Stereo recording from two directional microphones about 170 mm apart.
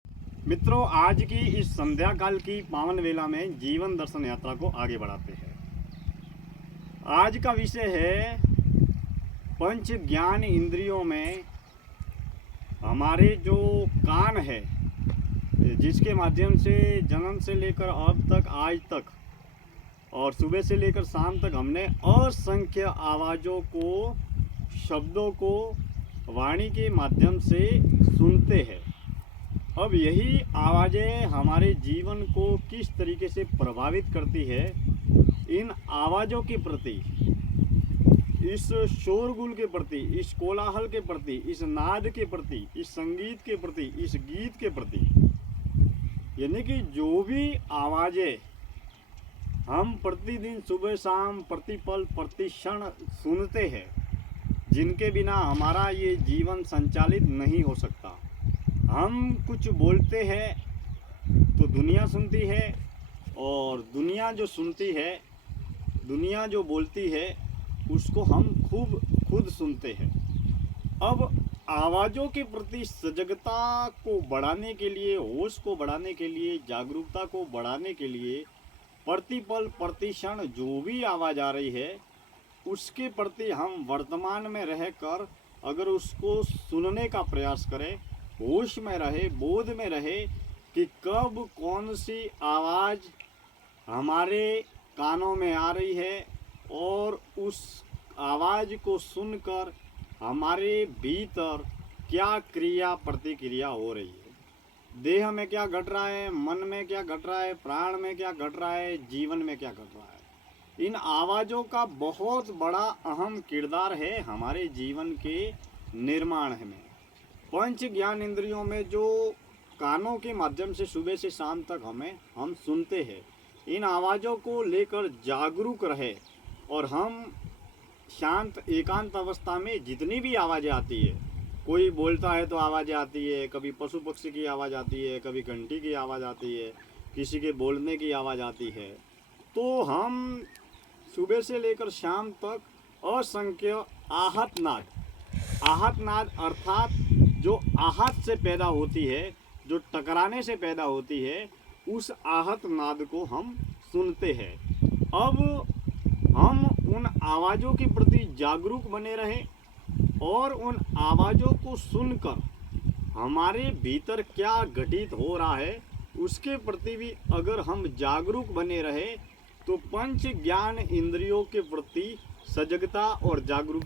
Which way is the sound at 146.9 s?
20° right (ahead or behind).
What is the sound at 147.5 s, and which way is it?
Speech, 10° right (ahead or behind).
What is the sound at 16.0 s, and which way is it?
Speech, 20° right (ahead or behind).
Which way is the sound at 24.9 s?
15° right (ahead or behind).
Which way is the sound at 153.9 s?
5° right (ahead or behind).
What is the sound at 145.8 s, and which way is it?
Speech, 5° right (ahead or behind).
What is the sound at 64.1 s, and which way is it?
Speech, 10° right (ahead or behind).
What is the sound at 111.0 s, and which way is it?
Speech, 10° right (ahead or behind).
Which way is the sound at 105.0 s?
10° right (ahead or behind).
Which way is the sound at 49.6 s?
20° right (ahead or behind).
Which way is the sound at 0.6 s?
15° right (ahead or behind).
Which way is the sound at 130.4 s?
5° right (ahead or behind).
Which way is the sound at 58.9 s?
10° right (ahead or behind).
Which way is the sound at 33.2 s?
15° right (ahead or behind).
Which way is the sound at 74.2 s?
15° right (ahead or behind).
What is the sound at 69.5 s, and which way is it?
Speech, 10° right (ahead or behind).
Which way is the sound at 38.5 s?
10° right (ahead or behind).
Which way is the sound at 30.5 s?
25° right (ahead or behind).